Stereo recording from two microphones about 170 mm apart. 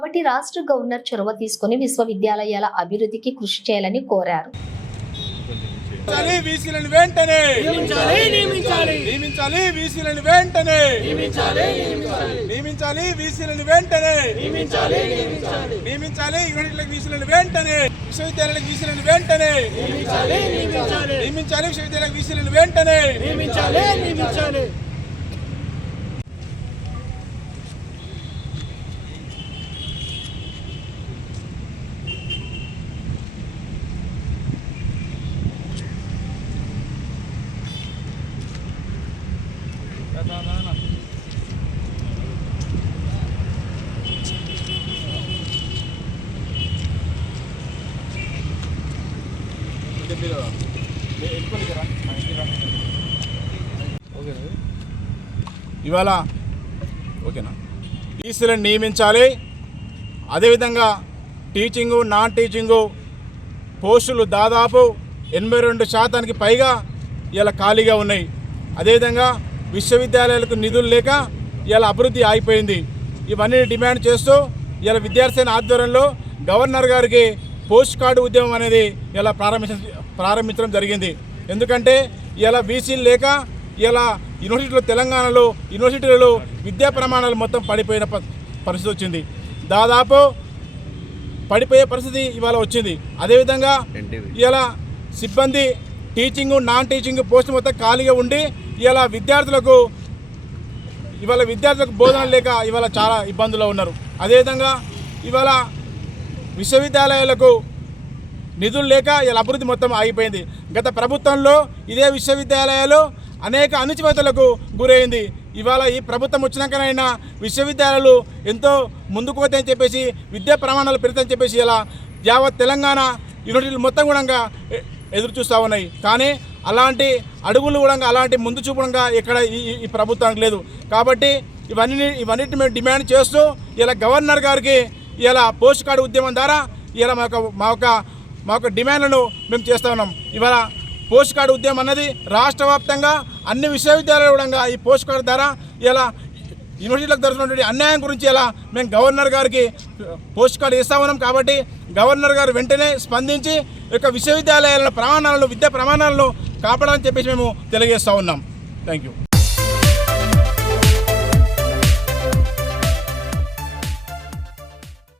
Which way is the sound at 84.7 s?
Centre (ahead or behind).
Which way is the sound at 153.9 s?
Centre (ahead or behind).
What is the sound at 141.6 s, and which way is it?
Speech, centre (ahead or behind).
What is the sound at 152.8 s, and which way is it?
A man's voice, 35° right (ahead or behind).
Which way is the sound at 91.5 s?
Centre (ahead or behind).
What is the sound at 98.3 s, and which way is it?
A man's voice, 35° right (ahead or behind).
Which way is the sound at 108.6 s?
5° right (ahead or behind).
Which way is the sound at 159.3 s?
Centre (ahead or behind).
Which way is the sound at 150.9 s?
35° right (ahead or behind).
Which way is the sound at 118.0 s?
Centre (ahead or behind).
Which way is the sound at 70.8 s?
Centre (ahead or behind).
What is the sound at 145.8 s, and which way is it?
A man's voice, 35° right (ahead or behind).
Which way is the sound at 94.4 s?
Centre (ahead or behind).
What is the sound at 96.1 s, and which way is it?
Speech, centre (ahead or behind).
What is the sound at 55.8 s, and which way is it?
Speech, 5° right (ahead or behind).